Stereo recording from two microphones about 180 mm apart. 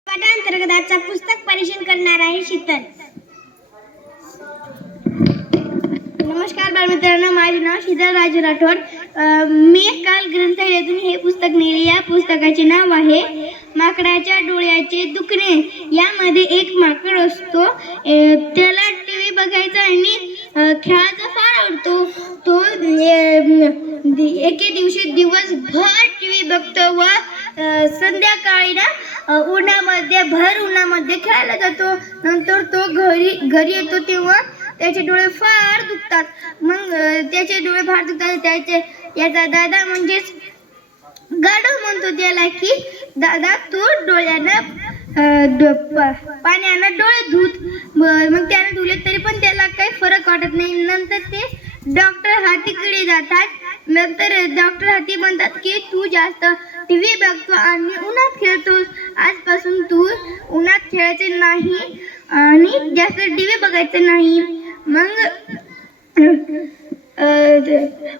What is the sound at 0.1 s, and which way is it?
A woman's voice, 45° left (ahead or behind).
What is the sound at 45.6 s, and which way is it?
A woman's voice, 55° left (ahead or behind).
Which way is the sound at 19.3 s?
40° left (ahead or behind).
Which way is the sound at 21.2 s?
40° left (ahead or behind).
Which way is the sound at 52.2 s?
55° left (ahead or behind).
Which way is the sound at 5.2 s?
45° left (ahead or behind).